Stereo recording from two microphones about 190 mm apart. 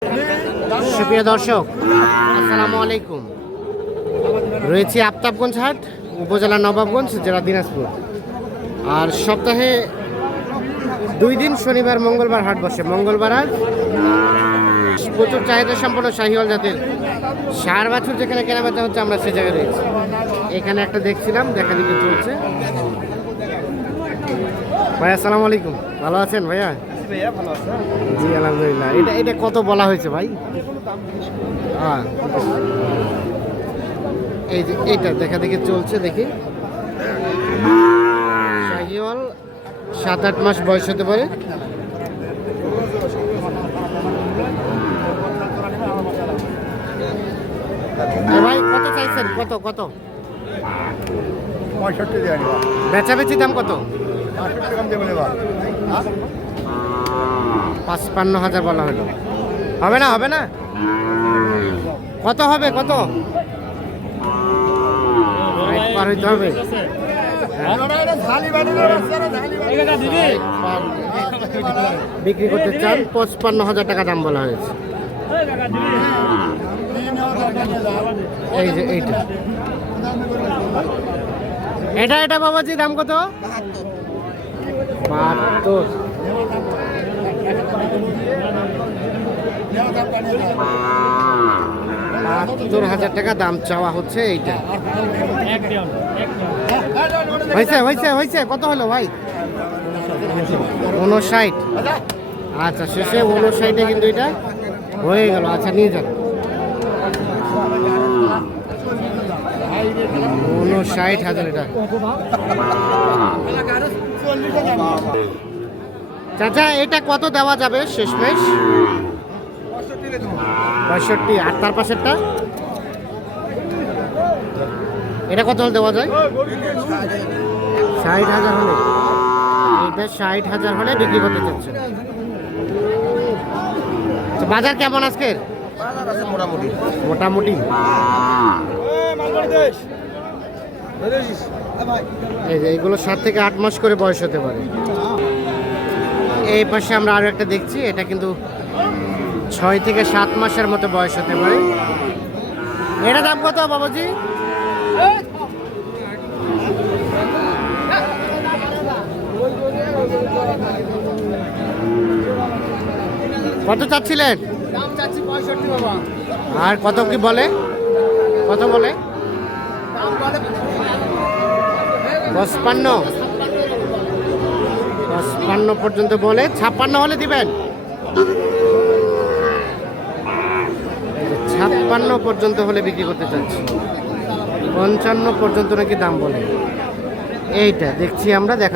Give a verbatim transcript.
সুপ্রিয় দর্শক, আসসালামু আলাইকুম। রয়েছে আফতাবগঞ্জ হাট, উপজেলা নবাবগঞ্জ, জেলা দিনাজপুর। আর সপ্তাহে দুই দিন, শনিবার মঙ্গলবার হাট বসে। মঙ্গলবার আর প্রচুর চাহিদা সম্পন্ন শাহিওয়াল জাতের ষাঁড় বাছুর যেখানে কেনাবেচা হচ্ছে, আমরা সে জায়গায় রয়েছি। এখানে একটা দেখছিলাম, দেখা দেখি চলছে। ভাই আসসালামু আলাইকুম, ভালো আছেন ভাইয়া? জি আলহামদুলিল্লাহ। এটা এটা কত বলা হয়েছে ভাই? হ্যাঁ, এই যে এইটা দেখা দেখি চলছে, দেখি। শাহিওয়াল সাত আট মাস বয়স হতে পারে। ভাই কত চাইছেন? কত কত? পঁয়ষট্টি। বেচাবেচি দাম কত? পাঁচপান্ন হাজার বলা হলো। হবে না? হবে না? কত হবে? কত পার হইতে হবে? বিক্রি করতে চান, পঁচপান্ন হাজার টাকা দাম বলা হয়েছে। এই যে এইটা, এটা এটা বাবাজি দাম কত? বাহাত্তর। বাহাত্তর হাজার টাকা দাম চাওয়া হচ্ছে। এইটা হয়েছে হয়েছে হয়েছে কত হলো ভাই? উনষাট। আচ্ছা, শেষে উনষাটে কিন্তু এটা হয়ে গেল। আচ্ছা, নিয়ে যান। উনষাট হাজার এটা। চাচা এটা কত দেওয়া যাবে শেষমেশ? পঁয়ষট্টি। আর তার পাশেরটা এটা কত হলে দেওয়া যায়? ষাট হাজার হলে। এটা ষাট হাজার হলে বিক্রি করতে চাচ্ছে। বাজার কেমন আজকের? মোটামুটি মোটামুটি এইগুলো সাত থেকে আট মাস করে বয়স হতে পারে। এই পাশে আমরা আরো একটা দেখছি, এটা কিন্তু ছয় থেকে সাত মাসের মতো বয়স হতে পারে। এটা দাম কত বাবাজি? কত চাচ্ছিলেন? আর কত কি বলে? কত বলে? পঁচপান্ন। পঁচপান্ন পর্যন্ত বলে। ছাপ্পান্ন হলে দিবেন? ছাপ্পান্ন পর্যন্ত হলে বিক্রি করতে চাচ্ছি। পঞ্চান্ন পর্যন্ত নাকি দাম বলে। এইটা দেখছি আমরা। দেখা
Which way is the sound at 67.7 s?
25° left (ahead or behind).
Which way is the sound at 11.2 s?
10° right (ahead or behind).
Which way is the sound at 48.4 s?
10° left (ahead or behind).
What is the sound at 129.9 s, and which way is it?
Speech, 10° right (ahead or behind).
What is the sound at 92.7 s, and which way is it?
Speech, centre (ahead or behind).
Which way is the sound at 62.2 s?
5° left (ahead or behind).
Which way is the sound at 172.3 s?
5° right (ahead or behind).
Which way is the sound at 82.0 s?
5° left (ahead or behind).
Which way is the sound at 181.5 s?
Centre (ahead or behind).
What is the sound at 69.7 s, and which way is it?
Speech, 55° left (ahead or behind).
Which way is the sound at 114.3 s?
40° right (ahead or behind).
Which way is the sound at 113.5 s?
55° right (ahead or behind).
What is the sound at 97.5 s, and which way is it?
Speech, 5° left (ahead or behind).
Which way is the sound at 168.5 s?
5° left (ahead or behind).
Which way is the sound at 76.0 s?
25° left (ahead or behind).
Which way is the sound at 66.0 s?
10° left (ahead or behind).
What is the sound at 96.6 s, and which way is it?
Speech, 45° right (ahead or behind).